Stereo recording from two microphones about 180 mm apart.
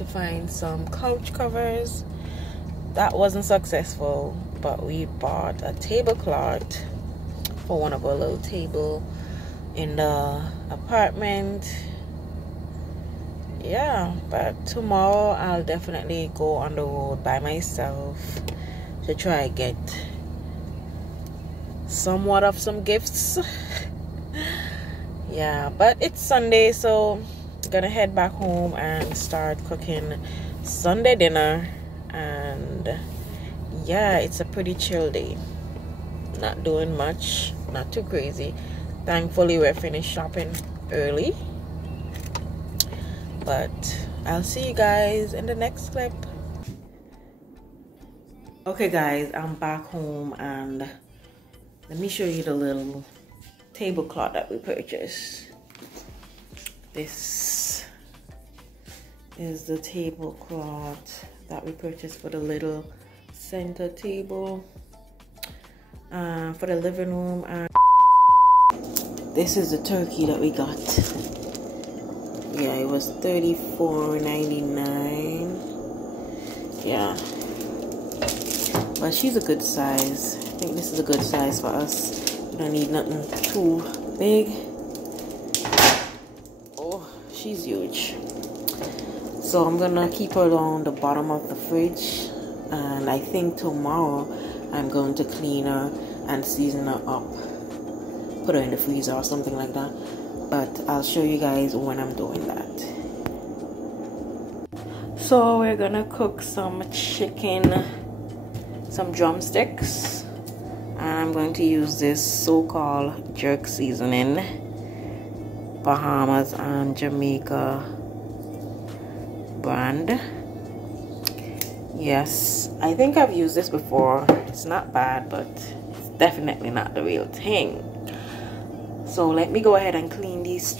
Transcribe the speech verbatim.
to find some couch covers. That wasn't successful, but we bought a tablecloth for one of our little table in the apartment. Yeah, but tomorrow I'll definitely go on the road by myself to try to get somewhat of some gifts. Yeah, but it's Sunday, so I'm gonna head back home and start cooking Sunday dinner. And yeah, it's a pretty chill day, not doing much, not too crazy. Thankfully we're finished shopping early, but I'll see you guys in the next clip. Okay guys, I'm back home and let me show you the little tablecloth that we purchased. This is the tablecloth that we purchased for the little center table uh, for the living room, and this is the turkey that we got. Yeah, it was thirty-four ninety-nine. Yeah, but she's a good size. I think this is a good size for us. We don't need nothing too big. Oh, she's huge. So I'm gonna keep her on the bottom of the fridge, and I think tomorrow I'm going to clean her and season her up, put her in the freezer or something like that. But I'll show you guys when I'm doing that. So we're gonna cook some chicken, some drumsticks, and I'm going to use this so-called jerk seasoning, Bahamas and Jamaica brand. Yes, I think I've used this before. It's not bad, but it's definitely not the real thing. So let me go ahead and clean these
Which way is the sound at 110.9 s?
15° left (ahead or behind).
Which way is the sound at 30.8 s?
10° left (ahead or behind).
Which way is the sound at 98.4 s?
25° left (ahead or behind).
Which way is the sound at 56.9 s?
5° left (ahead or behind).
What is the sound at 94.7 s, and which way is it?
A woman's voice, 25° left (ahead or behind).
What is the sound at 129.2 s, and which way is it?
A woman's voice, 15° left (ahead or behind).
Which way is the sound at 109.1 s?
20° left (ahead or behind).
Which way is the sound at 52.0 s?
Centre (ahead or behind).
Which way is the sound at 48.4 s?
Centre (ahead or behind).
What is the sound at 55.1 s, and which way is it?
Speech, 25° left (ahead or behind).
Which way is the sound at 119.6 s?
Centre (ahead or behind).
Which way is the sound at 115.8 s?
Centre (ahead or behind).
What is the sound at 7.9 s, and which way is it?
Speech, 20° left (ahead or behind).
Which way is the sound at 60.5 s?
20° right (ahead or behind).